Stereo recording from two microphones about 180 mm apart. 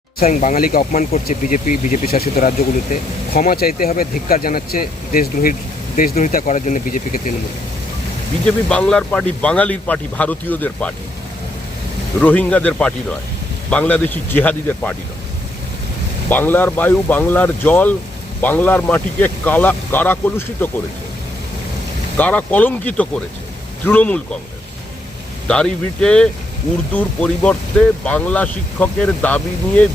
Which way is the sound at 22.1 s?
10° left (ahead or behind).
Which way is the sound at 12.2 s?
10° left (ahead or behind).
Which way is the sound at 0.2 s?
45° left (ahead or behind).